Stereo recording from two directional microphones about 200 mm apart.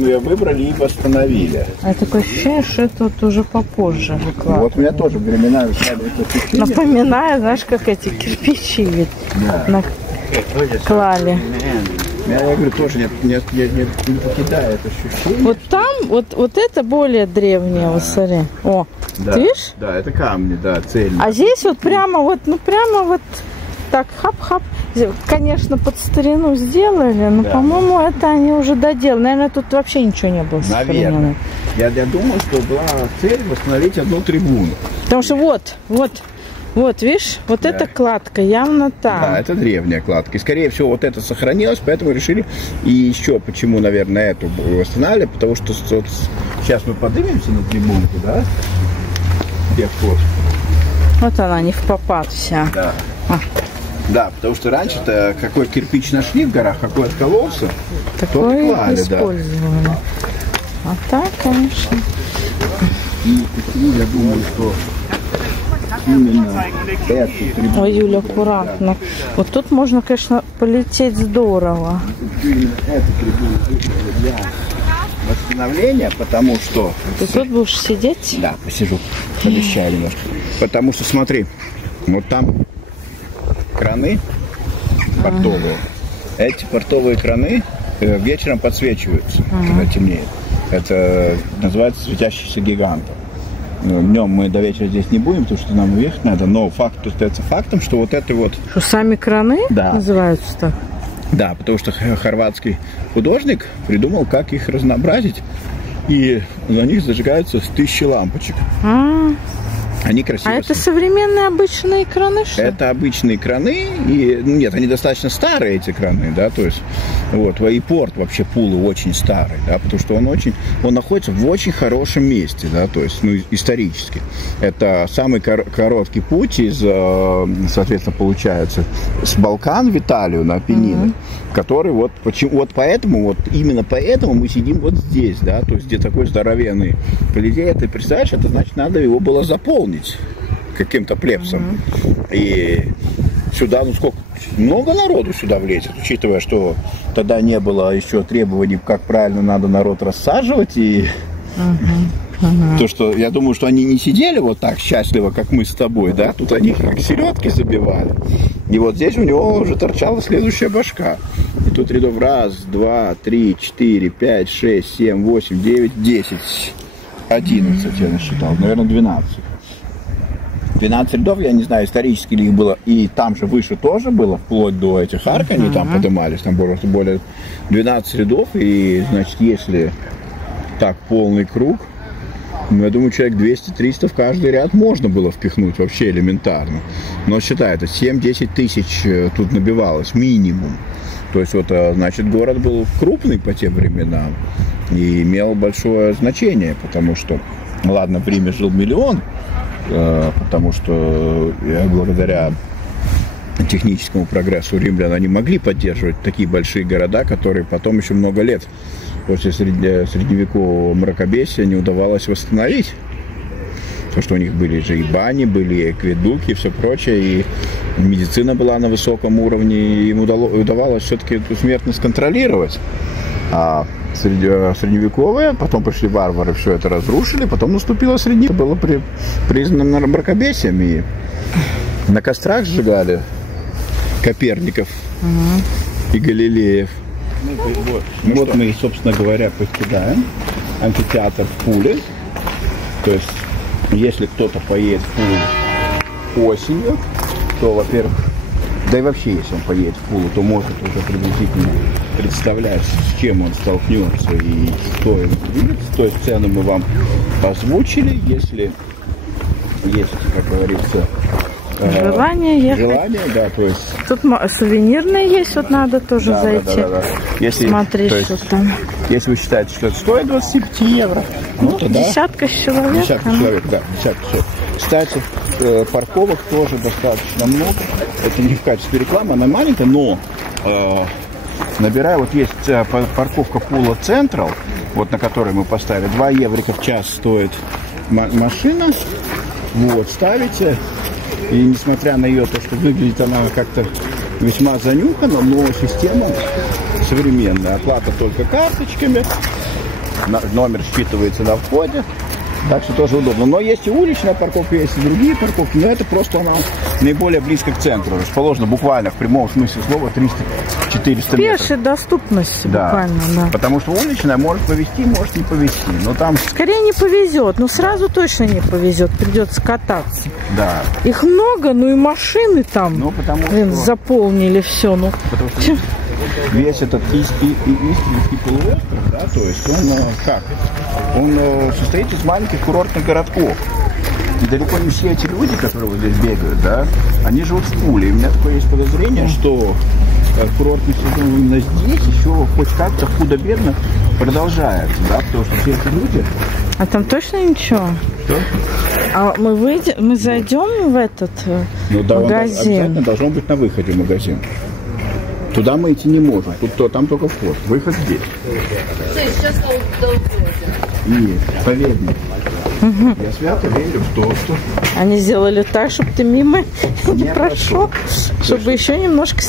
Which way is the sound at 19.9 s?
10° right (ahead or behind).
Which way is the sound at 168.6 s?
30° left (ahead or behind).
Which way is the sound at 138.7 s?
65° left (ahead or behind).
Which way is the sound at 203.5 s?
50° left (ahead or behind).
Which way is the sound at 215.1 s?
60° left (ahead or behind).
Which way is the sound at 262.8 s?
45° right (ahead or behind).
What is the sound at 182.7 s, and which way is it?
Speech, 60° left (ahead or behind).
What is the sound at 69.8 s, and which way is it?
Speech, 10° left (ahead or behind).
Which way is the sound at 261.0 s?
45° right (ahead or behind).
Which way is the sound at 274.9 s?
30° right (ahead or behind).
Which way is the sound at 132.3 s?
60° left (ahead or behind).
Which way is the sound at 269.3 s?
15° right (ahead or behind).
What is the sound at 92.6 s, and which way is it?
Speech, 30° left (ahead or behind).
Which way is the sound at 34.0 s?
65° left (ahead or behind).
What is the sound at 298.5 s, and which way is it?
Speech, 40° right (ahead or behind).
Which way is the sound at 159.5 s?
55° left (ahead or behind).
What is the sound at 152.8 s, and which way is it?
Speech, 40° left (ahead or behind).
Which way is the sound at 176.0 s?
50° left (ahead or behind).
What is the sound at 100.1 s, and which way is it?
Speech, 15° left (ahead or behind).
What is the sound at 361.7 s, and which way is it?
Speech, 25° right (ahead or behind).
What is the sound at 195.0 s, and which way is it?
Speech, 55° left (ahead or behind).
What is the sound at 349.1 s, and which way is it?
Speech, 15° left (ahead or behind).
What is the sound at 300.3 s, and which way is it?
Speech, 20° right (ahead or behind).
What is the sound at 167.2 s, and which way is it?
Speech, 50° left (ahead or behind).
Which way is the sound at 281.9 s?
20° right (ahead or behind).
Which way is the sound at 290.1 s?
45° right (ahead or behind).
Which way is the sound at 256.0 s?
35° right (ahead or behind).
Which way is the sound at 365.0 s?
15° left (ahead or behind).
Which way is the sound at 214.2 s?
65° left (ahead or behind).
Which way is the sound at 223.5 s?
20° left (ahead or behind).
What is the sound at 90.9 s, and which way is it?
Speech, 45° left (ahead or behind).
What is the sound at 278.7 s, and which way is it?
Speech, 35° right (ahead or behind).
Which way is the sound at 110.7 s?
10° left (ahead or behind).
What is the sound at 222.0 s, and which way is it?
Speech, 40° left (ahead or behind).